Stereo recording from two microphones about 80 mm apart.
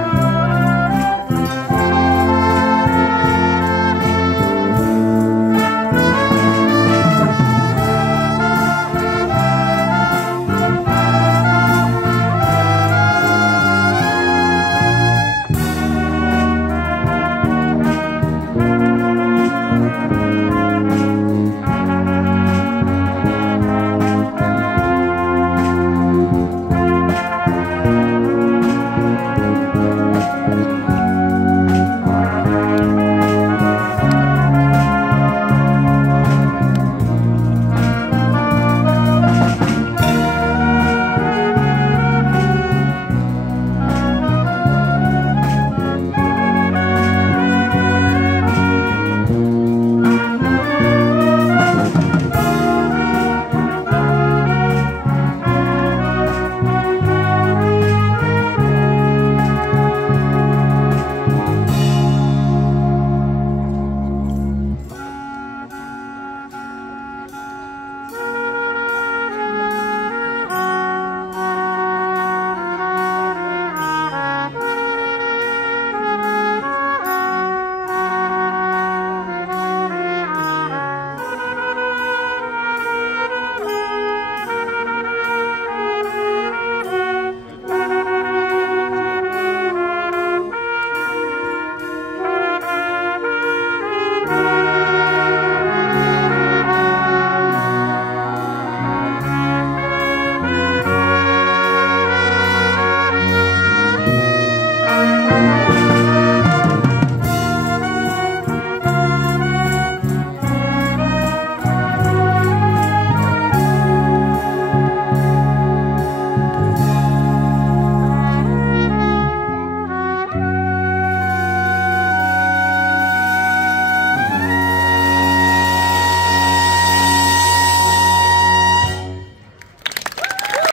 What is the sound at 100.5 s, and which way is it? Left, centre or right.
Trumpet, right.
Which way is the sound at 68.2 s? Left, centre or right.
Right.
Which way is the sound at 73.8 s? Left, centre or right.
Right.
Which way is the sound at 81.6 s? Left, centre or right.
Right.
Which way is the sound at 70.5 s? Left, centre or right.
Right.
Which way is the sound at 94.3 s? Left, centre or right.
Right.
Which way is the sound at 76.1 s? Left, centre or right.
Right.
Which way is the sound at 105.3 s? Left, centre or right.
Right.